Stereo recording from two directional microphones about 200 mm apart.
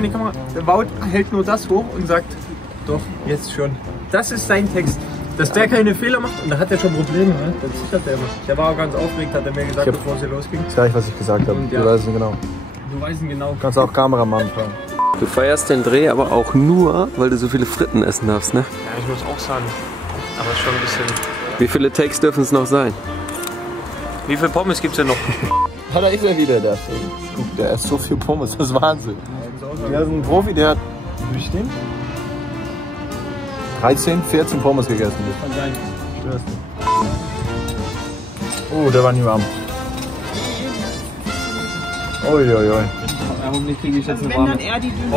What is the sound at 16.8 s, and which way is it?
Speech, 25° right (ahead or behind).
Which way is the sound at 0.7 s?
5° left (ahead or behind).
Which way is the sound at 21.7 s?
5° right (ahead or behind).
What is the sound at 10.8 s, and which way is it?
Speech, 15° right (ahead or behind).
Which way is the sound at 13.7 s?
10° right (ahead or behind).